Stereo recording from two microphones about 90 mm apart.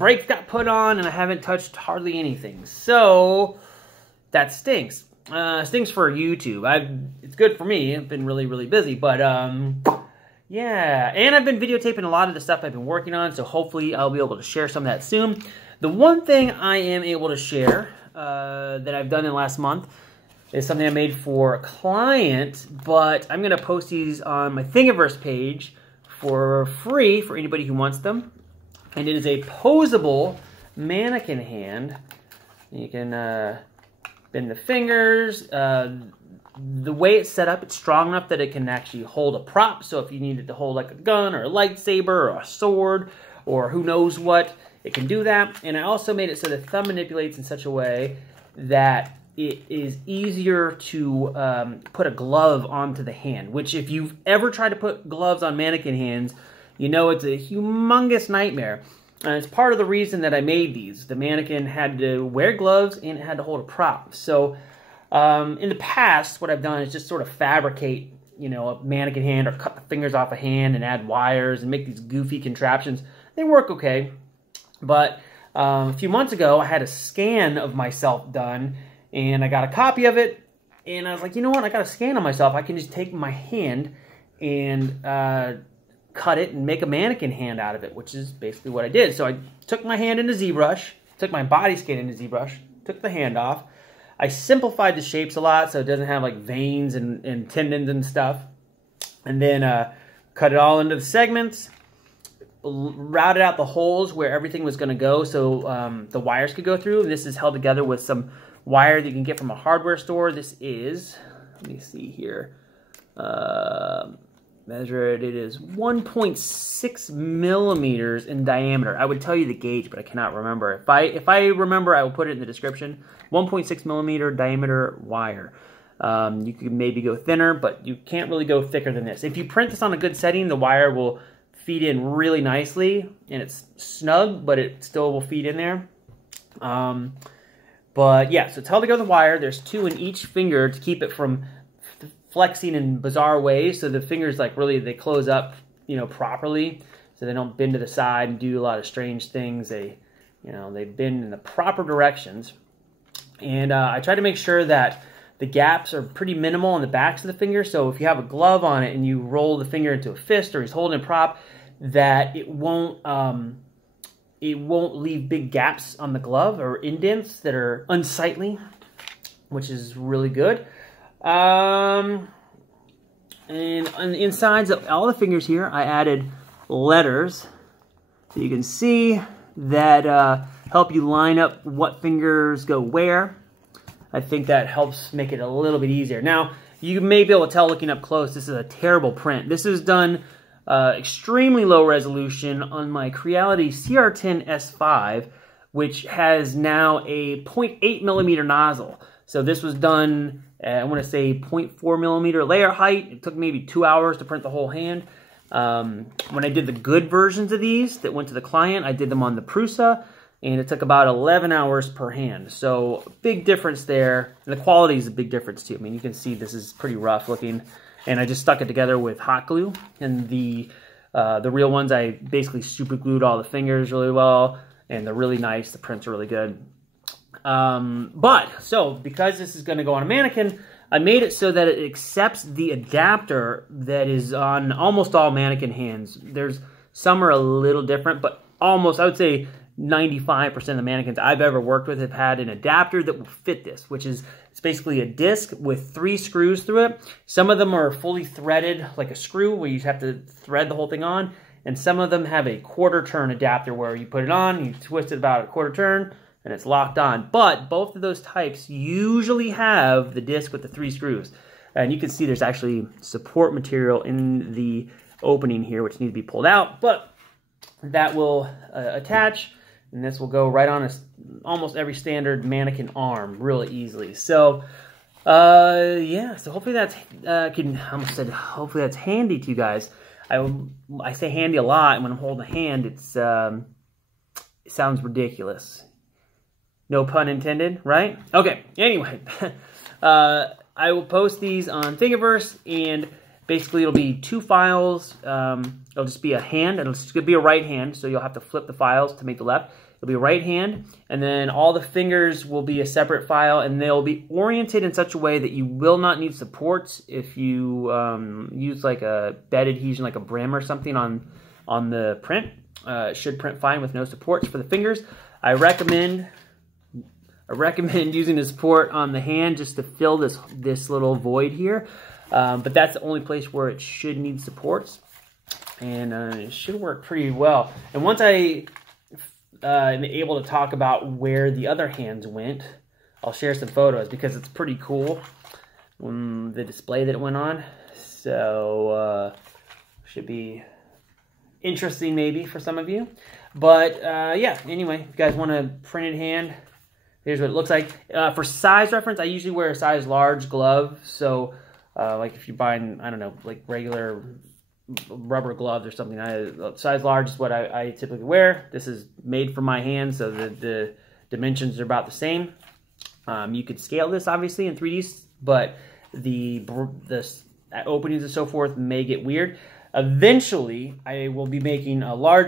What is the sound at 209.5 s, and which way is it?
Speech, 15° right (ahead or behind).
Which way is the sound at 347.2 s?
10° right (ahead or behind).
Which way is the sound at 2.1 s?
5° right (ahead or behind).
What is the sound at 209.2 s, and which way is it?
Speech, 25° right (ahead or behind).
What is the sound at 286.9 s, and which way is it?
Speech, 20° right (ahead or behind).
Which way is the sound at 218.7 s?
20° right (ahead or behind).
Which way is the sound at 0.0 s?
15° right (ahead or behind).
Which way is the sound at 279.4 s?
20° right (ahead or behind).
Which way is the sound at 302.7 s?
20° right (ahead or behind).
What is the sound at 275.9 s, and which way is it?
Speech, 5° right (ahead or behind).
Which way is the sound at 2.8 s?
15° right (ahead or behind).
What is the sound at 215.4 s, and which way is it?
Speech, 20° right (ahead or behind).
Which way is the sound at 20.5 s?
25° right (ahead or behind).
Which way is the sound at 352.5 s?
10° right (ahead or behind).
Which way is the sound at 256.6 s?
10° right (ahead or behind).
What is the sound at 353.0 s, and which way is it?
Speech, 20° right (ahead or behind).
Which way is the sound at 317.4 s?
20° right (ahead or behind).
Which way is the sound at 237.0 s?
20° right (ahead or behind).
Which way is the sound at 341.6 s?
10° right (ahead or behind).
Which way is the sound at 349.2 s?
20° right (ahead or behind).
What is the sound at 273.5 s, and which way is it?
Speech, 10° right (ahead or behind).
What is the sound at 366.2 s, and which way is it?
Speech, 15° right (ahead or behind).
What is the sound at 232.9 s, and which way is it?
Speech, 20° right (ahead or behind).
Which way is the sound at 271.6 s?
15° right (ahead or behind).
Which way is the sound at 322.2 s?
35° right (ahead or behind).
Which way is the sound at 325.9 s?
25° right (ahead or behind).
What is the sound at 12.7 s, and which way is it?
Speech, 25° right (ahead or behind).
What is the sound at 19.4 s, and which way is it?
Speech, 5° right (ahead or behind).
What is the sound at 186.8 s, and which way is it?
Speech, 5° right (ahead or behind).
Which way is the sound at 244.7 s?
30° right (ahead or behind).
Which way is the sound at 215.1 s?
35° right (ahead or behind).